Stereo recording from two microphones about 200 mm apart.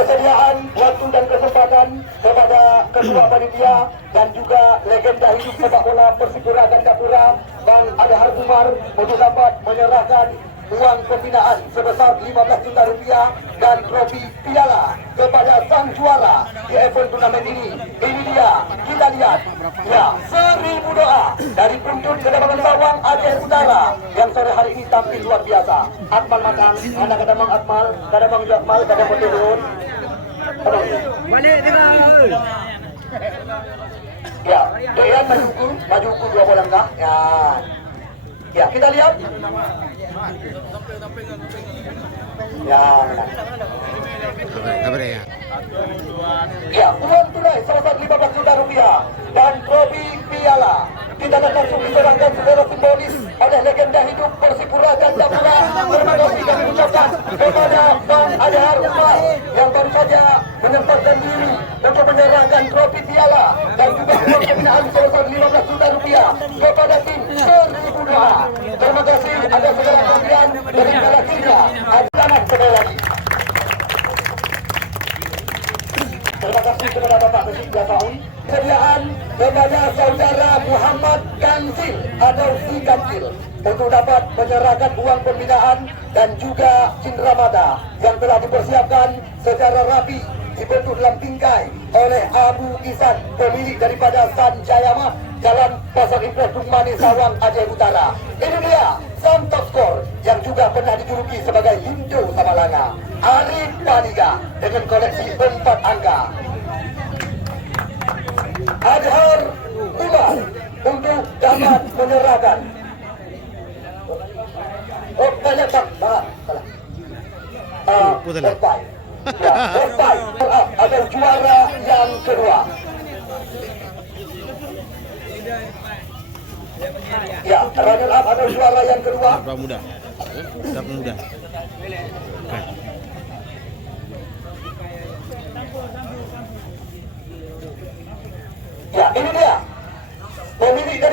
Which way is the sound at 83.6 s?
55° left (ahead or behind).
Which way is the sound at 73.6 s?
50° left (ahead or behind).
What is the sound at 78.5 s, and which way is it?
Speech, 50° left (ahead or behind).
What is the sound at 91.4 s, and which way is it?
Speech, 50° left (ahead or behind).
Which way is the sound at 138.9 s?
55° left (ahead or behind).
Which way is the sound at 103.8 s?
45° left (ahead or behind).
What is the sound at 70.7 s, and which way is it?
Chatter, 45° left (ahead or behind).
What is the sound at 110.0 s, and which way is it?
Speech, 50° left (ahead or behind).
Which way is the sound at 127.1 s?
50° left (ahead or behind).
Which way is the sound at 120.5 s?
50° left (ahead or behind).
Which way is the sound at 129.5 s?
5° right (ahead or behind).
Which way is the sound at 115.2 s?
50° left (ahead or behind).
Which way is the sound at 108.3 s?
45° left (ahead or behind).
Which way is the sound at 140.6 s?
50° left (ahead or behind).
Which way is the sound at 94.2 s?
45° left (ahead or behind).